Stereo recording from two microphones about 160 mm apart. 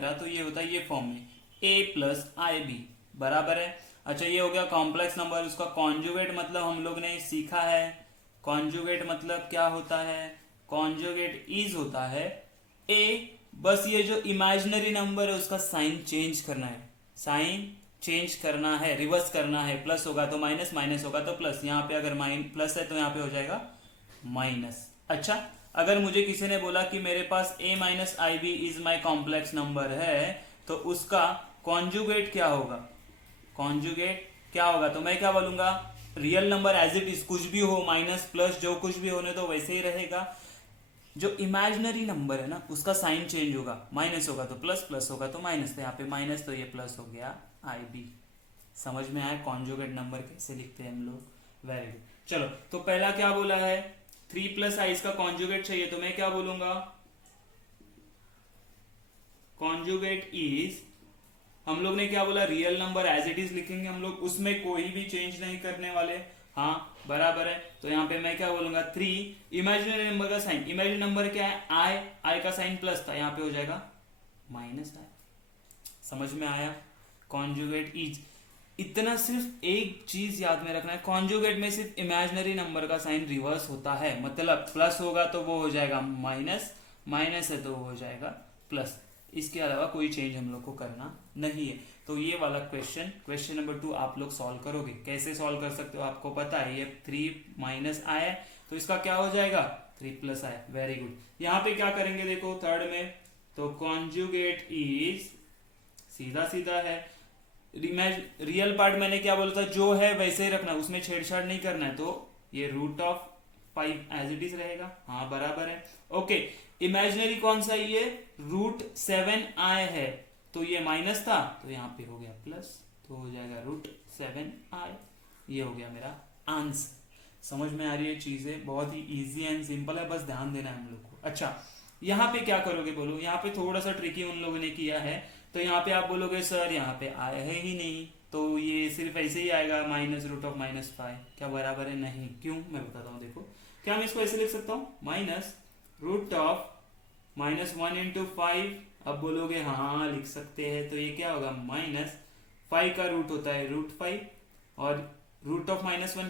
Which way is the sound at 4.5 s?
40° left (ahead or behind).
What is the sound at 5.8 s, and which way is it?
A man's voice, 30° left (ahead or behind).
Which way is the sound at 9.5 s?
25° left (ahead or behind).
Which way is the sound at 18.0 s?
55° left (ahead or behind).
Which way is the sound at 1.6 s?
25° left (ahead or behind).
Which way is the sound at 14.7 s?
45° left (ahead or behind).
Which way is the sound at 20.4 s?
45° left (ahead or behind).